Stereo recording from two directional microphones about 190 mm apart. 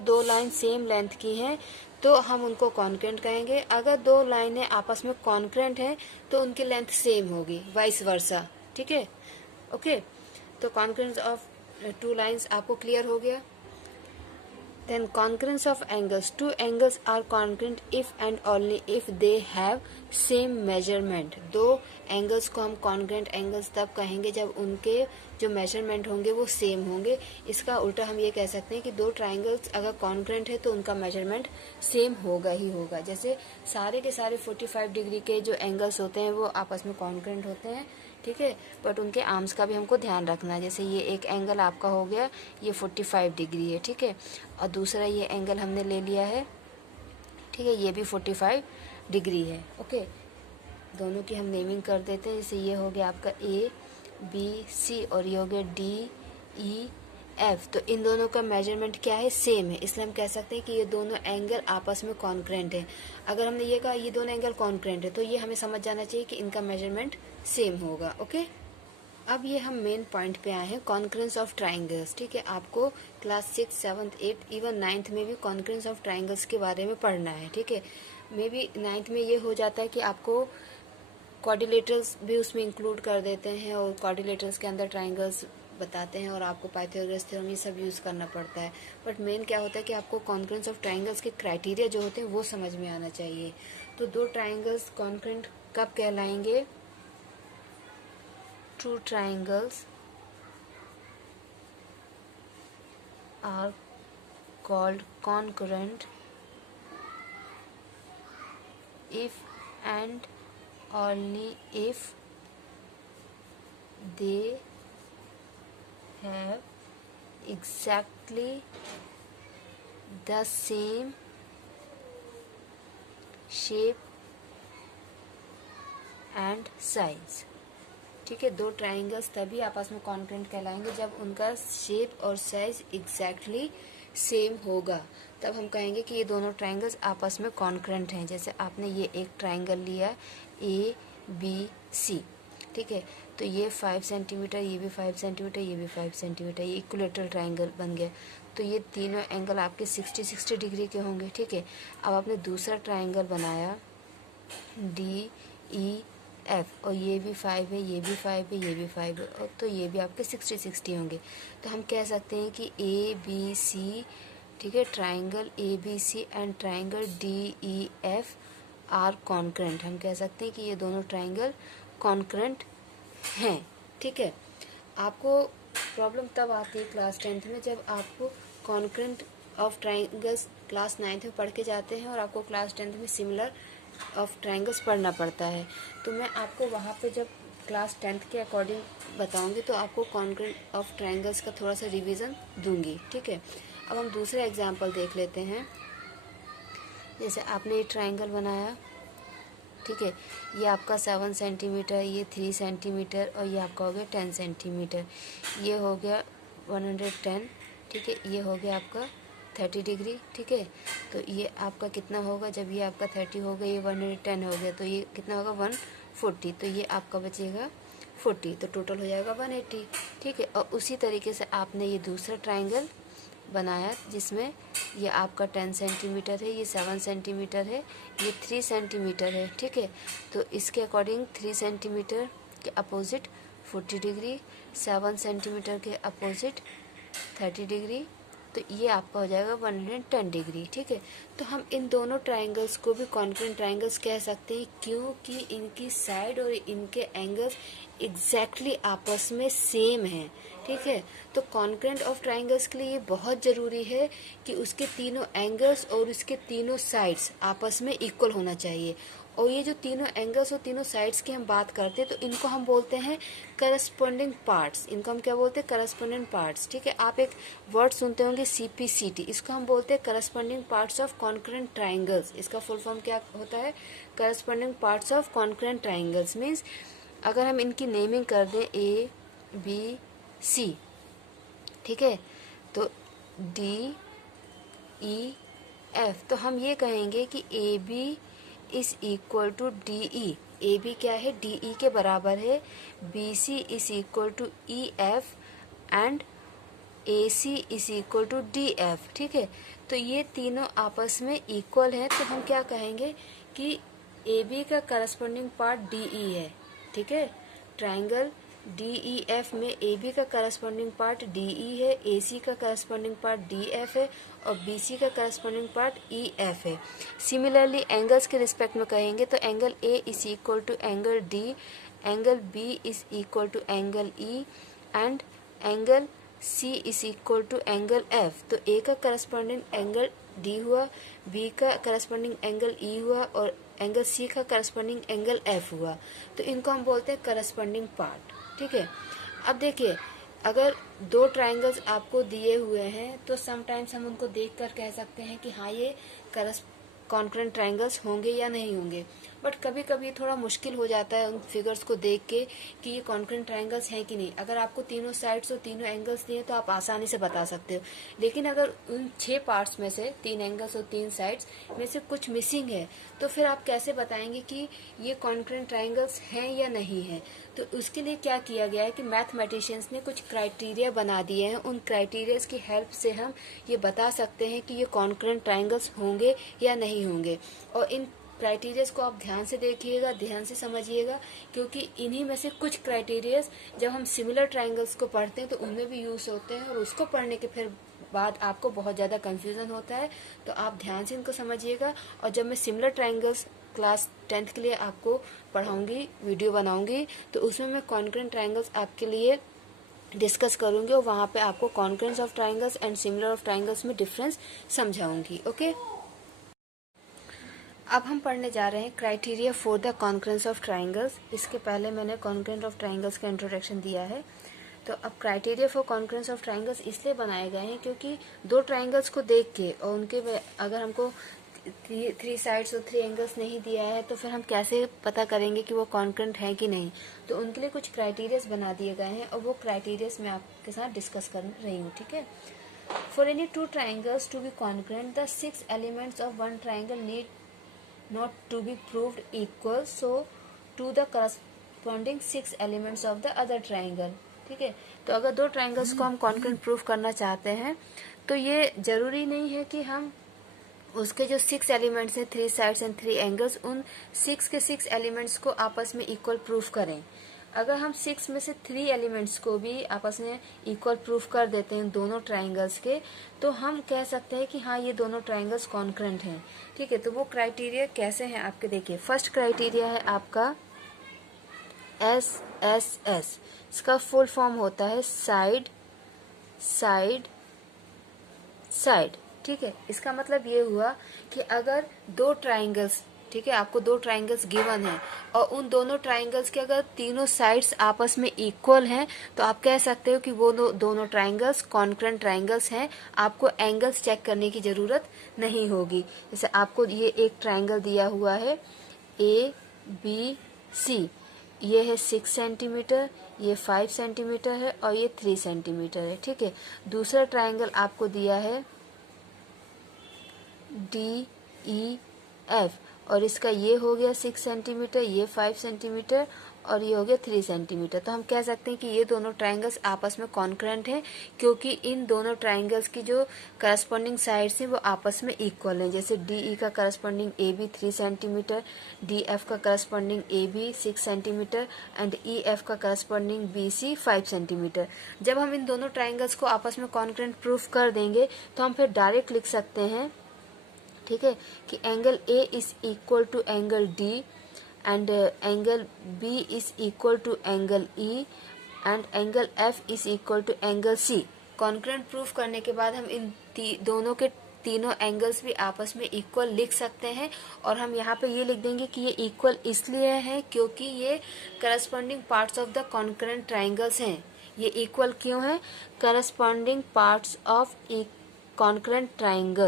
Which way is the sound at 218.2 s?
45° left (ahead or behind).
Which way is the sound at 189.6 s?
40° left (ahead or behind).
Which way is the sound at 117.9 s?
60° left (ahead or behind).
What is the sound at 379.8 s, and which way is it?
A woman's voice, 40° left (ahead or behind).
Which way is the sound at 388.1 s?
30° left (ahead or behind).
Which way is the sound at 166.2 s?
45° left (ahead or behind).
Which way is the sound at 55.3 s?
65° left (ahead or behind).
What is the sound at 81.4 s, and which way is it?
Speech, 30° left (ahead or behind).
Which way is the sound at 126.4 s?
60° left (ahead or behind).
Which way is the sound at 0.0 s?
30° left (ahead or behind).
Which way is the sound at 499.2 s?
20° left (ahead or behind).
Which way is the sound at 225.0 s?
50° left (ahead or behind).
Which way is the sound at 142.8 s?
45° left (ahead or behind).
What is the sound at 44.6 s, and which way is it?
A woman's voice, 55° left (ahead or behind).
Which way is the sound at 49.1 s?
35° left (ahead or behind).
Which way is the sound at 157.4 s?
55° left (ahead or behind).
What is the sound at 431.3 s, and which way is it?
A woman's voice, 35° left (ahead or behind).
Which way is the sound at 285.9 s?
50° left (ahead or behind).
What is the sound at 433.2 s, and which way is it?
A woman's voice, 40° left (ahead or behind).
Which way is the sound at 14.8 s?
35° left (ahead or behind).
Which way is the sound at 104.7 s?
60° left (ahead or behind).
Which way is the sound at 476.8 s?
20° left (ahead or behind).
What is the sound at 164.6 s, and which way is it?
A woman's voice, 50° left (ahead or behind).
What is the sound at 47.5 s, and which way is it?
A woman's voice, 55° left (ahead or behind).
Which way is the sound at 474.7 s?
20° left (ahead or behind).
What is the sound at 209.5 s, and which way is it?
Speech, 50° left (ahead or behind).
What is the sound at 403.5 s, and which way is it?
A woman's voice, 25° left (ahead or behind).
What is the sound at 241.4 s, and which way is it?
A woman's voice, 40° left (ahead or behind).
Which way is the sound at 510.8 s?
20° left (ahead or behind).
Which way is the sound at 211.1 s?
50° left (ahead or behind).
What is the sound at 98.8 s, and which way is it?
A woman's voice, 65° left (ahead or behind).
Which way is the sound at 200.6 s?
45° left (ahead or behind).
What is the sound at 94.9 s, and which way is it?
A woman's voice, 60° left (ahead or behind).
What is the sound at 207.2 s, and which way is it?
Speech, 50° left (ahead or behind).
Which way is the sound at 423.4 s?
35° left (ahead or behind).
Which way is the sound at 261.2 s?
45° left (ahead or behind).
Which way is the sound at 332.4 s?
40° left (ahead or behind).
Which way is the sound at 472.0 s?
20° left (ahead or behind).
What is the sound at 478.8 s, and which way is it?
A woman's voice, 20° left (ahead or behind).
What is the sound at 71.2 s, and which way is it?
Speech, 35° left (ahead or behind).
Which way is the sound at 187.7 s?
30° left (ahead or behind).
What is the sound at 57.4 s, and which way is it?
A woman's voice, 60° left (ahead or behind).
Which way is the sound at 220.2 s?
55° left (ahead or behind).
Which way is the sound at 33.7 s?
30° left (ahead or behind).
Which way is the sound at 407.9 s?
Centre (ahead or behind).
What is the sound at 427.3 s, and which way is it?
A woman's voice, 30° left (ahead or behind).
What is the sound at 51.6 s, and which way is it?
A woman's voice, 60° left (ahead or behind).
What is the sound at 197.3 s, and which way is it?
Speech, 50° left (ahead or behind).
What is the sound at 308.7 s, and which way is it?
A woman's voice, 35° left (ahead or behind).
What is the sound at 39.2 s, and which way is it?
A woman's voice, 55° left (ahead or behind).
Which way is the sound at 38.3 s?
35° left (ahead or behind).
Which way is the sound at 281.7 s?
45° left (ahead or behind).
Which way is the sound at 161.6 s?
45° left (ahead or behind).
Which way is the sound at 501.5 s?
25° left (ahead or behind).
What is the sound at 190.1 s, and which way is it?
A woman's voice, 40° left (ahead or behind).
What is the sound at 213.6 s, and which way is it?
Speech, 50° left (ahead or behind).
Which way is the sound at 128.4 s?
45° left (ahead or behind).